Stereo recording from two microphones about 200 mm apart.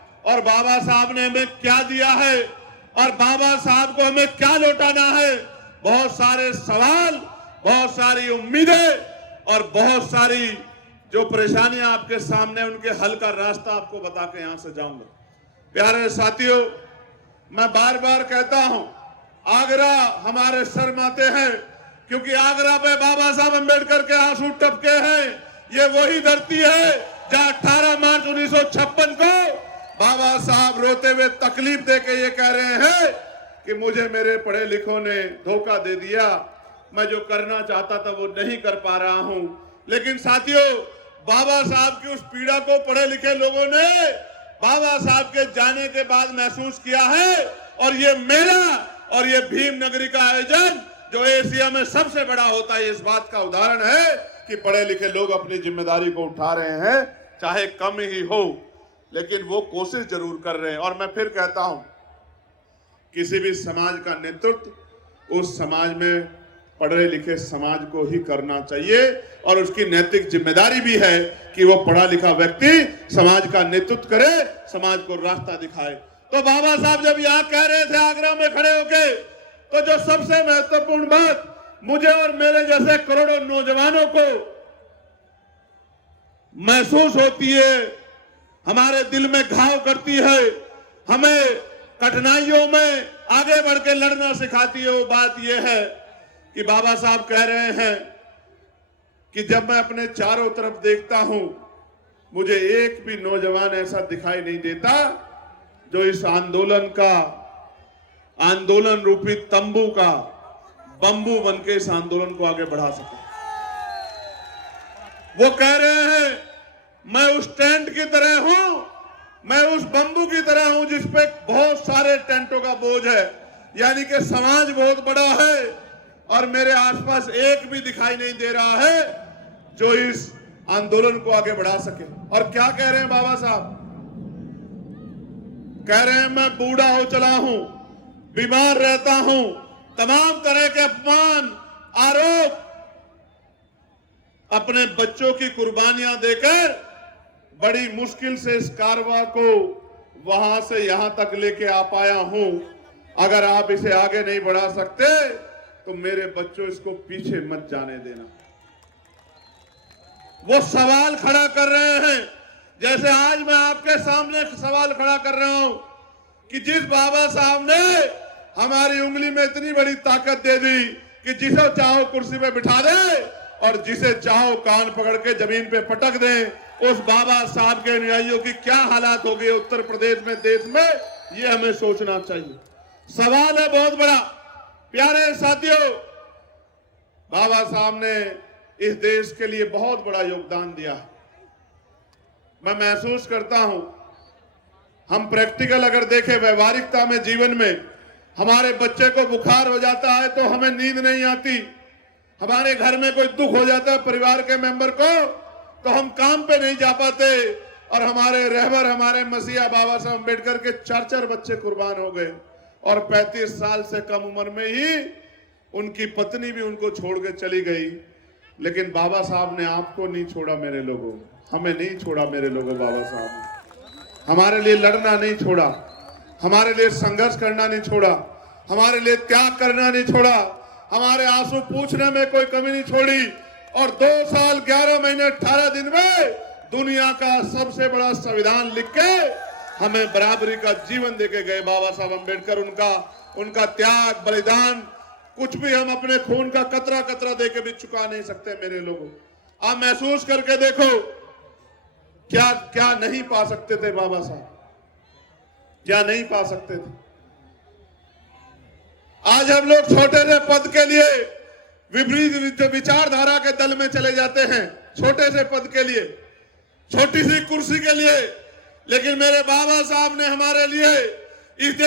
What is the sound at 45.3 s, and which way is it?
A man's voice, 45° right (ahead or behind).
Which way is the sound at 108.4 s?
55° right (ahead or behind).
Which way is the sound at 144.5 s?
45° right (ahead or behind).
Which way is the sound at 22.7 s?
55° right (ahead or behind).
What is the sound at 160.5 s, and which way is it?
A man's voice, 55° right (ahead or behind).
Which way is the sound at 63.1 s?
45° right (ahead or behind).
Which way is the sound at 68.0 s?
45° right (ahead or behind).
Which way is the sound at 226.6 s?
50° right (ahead or behind).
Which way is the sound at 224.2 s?
50° right (ahead or behind).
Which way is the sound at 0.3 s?
50° right (ahead or behind).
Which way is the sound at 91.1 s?
50° right (ahead or behind).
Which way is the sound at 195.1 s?
50° right (ahead or behind).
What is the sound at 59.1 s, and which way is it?
A man's voice, 20° left (ahead or behind).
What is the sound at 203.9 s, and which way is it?
A man's voice, 50° right (ahead or behind).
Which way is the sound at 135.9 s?
50° right (ahead or behind).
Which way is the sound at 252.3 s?
45° right (ahead or behind).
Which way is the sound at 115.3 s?
55° right (ahead or behind).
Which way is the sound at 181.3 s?
50° right (ahead or behind).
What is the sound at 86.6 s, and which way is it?
A man's voice, 55° right (ahead or behind).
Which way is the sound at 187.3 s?
50° right (ahead or behind).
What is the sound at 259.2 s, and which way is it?
A man's voice, 50° right (ahead or behind).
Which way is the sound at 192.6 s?
50° right (ahead or behind).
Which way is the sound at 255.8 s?
45° right (ahead or behind).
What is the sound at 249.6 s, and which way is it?
A man's voice, 50° right (ahead or behind).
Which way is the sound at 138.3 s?
45° right (ahead or behind).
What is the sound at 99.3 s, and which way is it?
A man's voice, 50° right (ahead or behind).